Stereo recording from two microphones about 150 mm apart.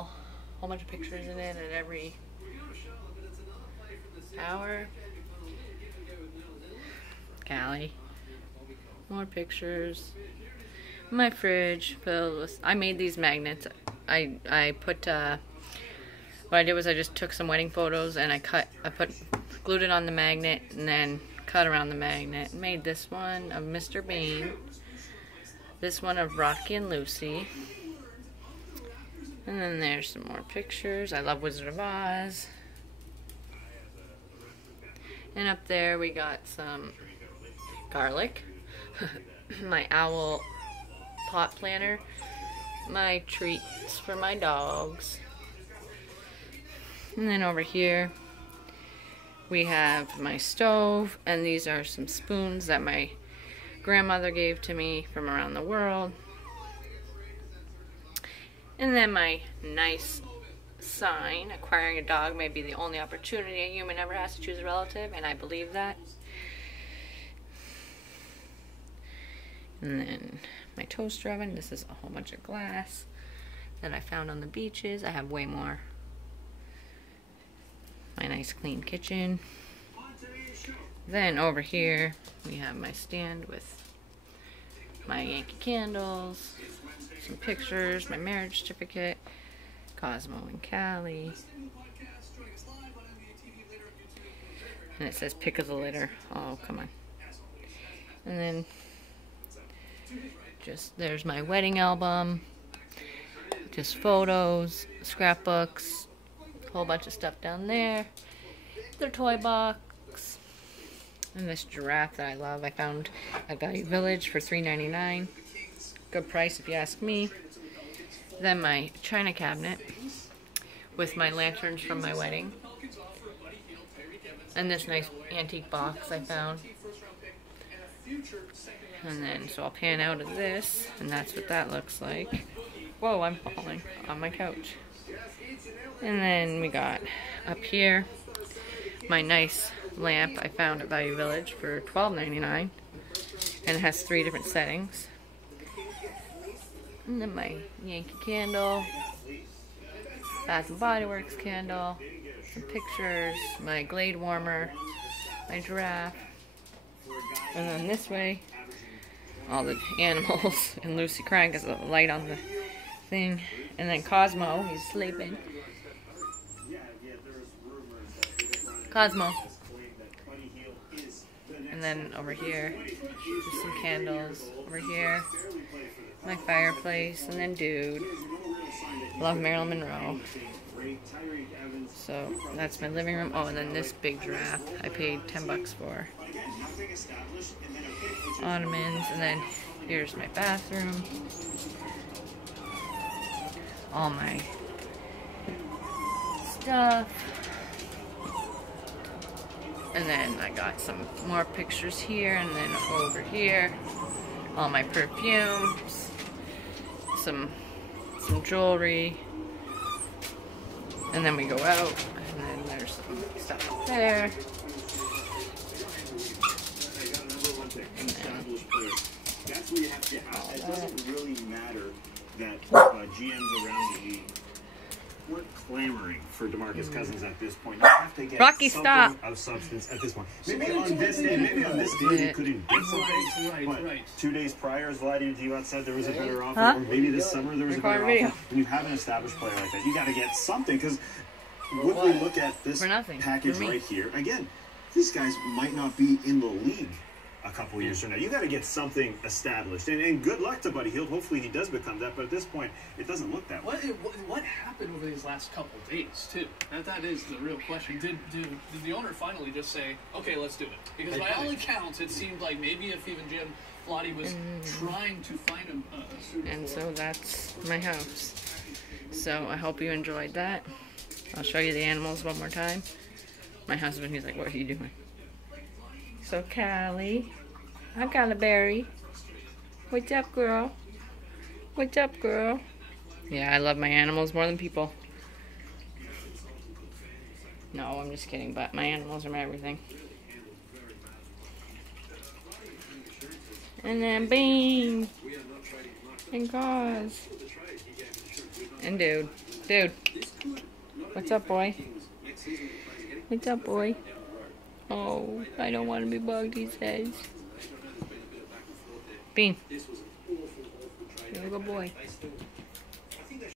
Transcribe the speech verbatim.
whole bunch of pictures in it at every hour. Callie. More pictures. My fridge filled with, I made these magnets. I I put uh, what I did was I just took some wedding photos and I cut I put glued it on the magnet and then cut around the magnet. Made this one of Mister Bean, this one of Rocky and Lucy, and then there's some more pictures. I love Wizard of Oz. And up there we got some garlic, my owl pot planter, my treats for my dogs, and then over here we have my stove, and these are some spoons that my grandmother gave to me from around the world, and then my nice sign, acquiring a dog may be the only opportunity a human ever has to choose a relative, and I believe that. And then my toaster oven. This is a whole bunch of glass that I found on the beaches. I have way more. My nice clean kitchen. Then over here we have my stand with my Yankee candles, some pictures, my marriage certificate, Cosmo and Callie, and it says pick of the litter. Oh, come on. And then just there's my wedding album, just photos, scrapbooks, a whole bunch of stuff down there, their toy box, and this giraffe that I love I found at Value Village for three ninety-nine. Good price if you ask me. Then my china cabinet with my lanterns from my wedding, and this nice antique box I found. And then, so I'll pan out of this, and that's what that looks like. Whoa, I'm falling on my couch. And then we got up here my nice lamp I found at Value Village for twelve ninety-nine, and it has three different settings. And then my Yankee candle, Bath and Body Works candle, some pictures, my Glade warmer, my giraffe, and then this way all the animals, and Lucy crying because of the light on the thing. And then Cosmo, he's sleeping. Cosmo. And then over here, there's some candles. Over here, my fireplace. And then Dude. Love Marilyn Monroe. So that's my living room. Oh, and then this big giraffe I paid ten bucks for. Ottomans. And then here's my bathroom. All my stuff. And then I got some more pictures here, and then over here, all my perfumes, some some jewelry, and then we go out, and then there's some stuff up there, and then that's where you have to have. It doesn't really matter that uh, G Ms around the league weren't clamoring for DeMarcus Cousins at this point. You have to get Rocky, something stop. of substance at this point. Maybe on this day, maybe on this day you couldn't get something. Right, right, right. Two days prior, as Vladimir Divac said, there was a better offer. Huh? Or maybe this summer there was a better offer. When you have an established player like that, you got to get something. Because when we look at this package right here, again, these guys might not be in the league a couple years from now. You got to get something established, and, and good luck to Buddy Hield. Hopefully he does become that, but at this point it doesn't look that way. What, what happened over these last couple of days too? That that is the real question. Did, did did the owner finally just say, okay, let's do it? Because by all accounts it seemed like maybe if even Jim Vlade was mm. trying to find him a, a suit. And so that's my house. So I hope you enjoyed that. I'll show you the animals one more time. My husband, he's like, what are you doing? So Callie, hi Calaberry. What's up, girl? What's up, girl? Yeah, I love my animals more than people. No, I'm just kidding, but my animals are my everything. And then Bean. And Cause. And Dude. Dude. What's up, boy? What's up, boy? Oh, I don't want to be bugged, he says. Bean. You're a good boy.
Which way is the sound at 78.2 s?
10° right (ahead or behind).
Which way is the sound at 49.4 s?
10° right (ahead or behind).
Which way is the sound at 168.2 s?
Centre (ahead or behind).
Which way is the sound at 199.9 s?
5° right (ahead or behind).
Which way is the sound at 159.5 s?
5° right (ahead or behind).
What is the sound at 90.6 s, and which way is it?
Speech, 15° right (ahead or behind).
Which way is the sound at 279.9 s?
10° right (ahead or behind).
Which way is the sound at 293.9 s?
5° right (ahead or behind).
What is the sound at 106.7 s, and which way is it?
Speech, 15° right (ahead or behind).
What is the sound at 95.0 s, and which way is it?
Speech, 10° right (ahead or behind).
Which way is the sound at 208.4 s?
10° left (ahead or behind).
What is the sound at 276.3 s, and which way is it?
Speech, 15° right (ahead or behind).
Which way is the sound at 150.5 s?
5° right (ahead or behind).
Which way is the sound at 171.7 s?
Centre (ahead or behind).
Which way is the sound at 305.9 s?
5° right (ahead or behind).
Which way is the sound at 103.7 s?
Centre (ahead or behind).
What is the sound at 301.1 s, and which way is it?
Speech, 5° right (ahead or behind).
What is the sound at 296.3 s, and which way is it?
Speech, 10° right (ahead or behind).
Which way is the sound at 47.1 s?
5° right (ahead or behind).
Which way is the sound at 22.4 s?
10° right (ahead or behind).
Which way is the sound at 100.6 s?
5° right (ahead or behind).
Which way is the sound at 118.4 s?
10° right (ahead or behind).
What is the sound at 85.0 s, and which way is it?
Speech, 15° right (ahead or behind).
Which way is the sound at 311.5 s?
10° right (ahead or behind).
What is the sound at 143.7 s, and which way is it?
Speech, 10° left (ahead or behind).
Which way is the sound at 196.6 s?
15° right (ahead or behind).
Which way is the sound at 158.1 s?
10° left (ahead or behind).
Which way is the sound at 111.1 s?
Centre (ahead or behind).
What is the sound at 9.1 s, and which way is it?
Speech, 15° right (ahead or behind).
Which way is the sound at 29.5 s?
5° right (ahead or behind).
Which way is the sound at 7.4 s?
10° right (ahead or behind).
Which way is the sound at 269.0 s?
5° left (ahead or behind).